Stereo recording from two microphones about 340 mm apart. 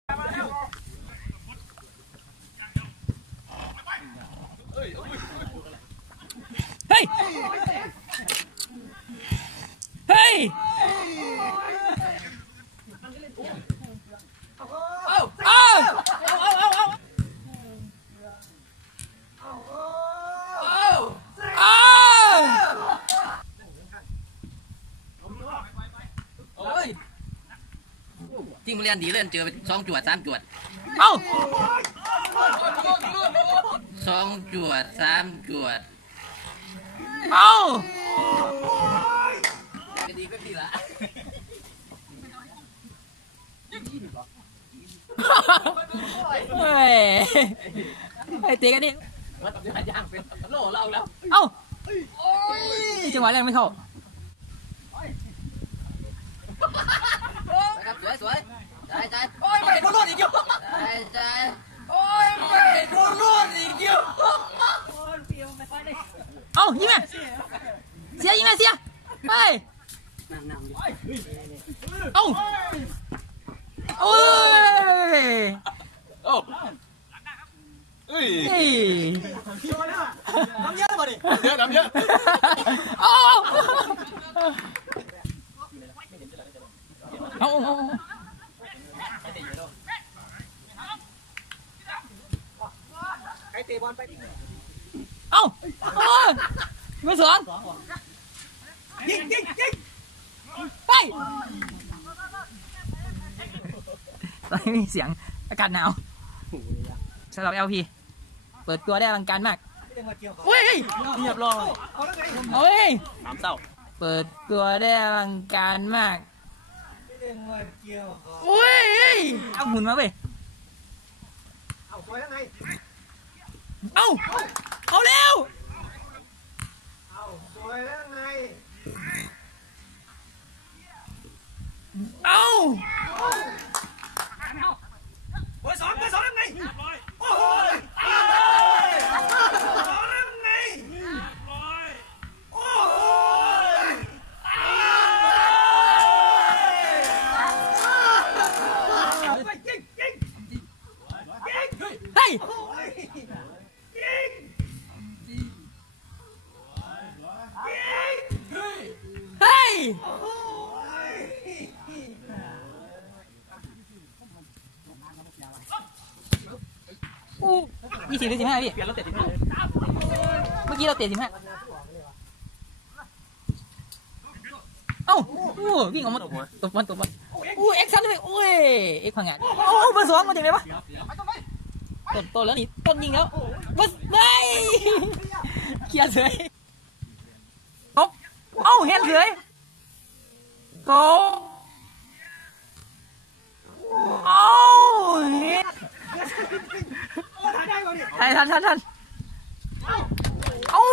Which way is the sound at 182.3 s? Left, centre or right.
Centre.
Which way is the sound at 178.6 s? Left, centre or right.
Centre.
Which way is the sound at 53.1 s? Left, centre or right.
Centre.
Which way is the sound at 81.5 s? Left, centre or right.
Centre.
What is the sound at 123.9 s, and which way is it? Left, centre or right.
Speech, left.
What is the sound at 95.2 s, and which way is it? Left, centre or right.
Speech, centre.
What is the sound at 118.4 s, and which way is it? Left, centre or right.
Speech, left.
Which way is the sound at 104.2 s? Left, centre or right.
Centre.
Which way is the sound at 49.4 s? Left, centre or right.
Left.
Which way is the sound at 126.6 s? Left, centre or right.
Centre.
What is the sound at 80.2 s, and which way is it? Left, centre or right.
Speech, centre.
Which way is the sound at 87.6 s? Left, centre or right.
Left.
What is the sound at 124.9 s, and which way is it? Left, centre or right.
Speech, centre.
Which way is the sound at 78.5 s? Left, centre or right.
Centre.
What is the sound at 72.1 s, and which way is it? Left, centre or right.
Speech, centre.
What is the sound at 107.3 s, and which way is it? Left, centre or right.
Speech, centre.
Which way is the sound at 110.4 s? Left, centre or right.
Left.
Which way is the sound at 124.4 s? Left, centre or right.
Centre.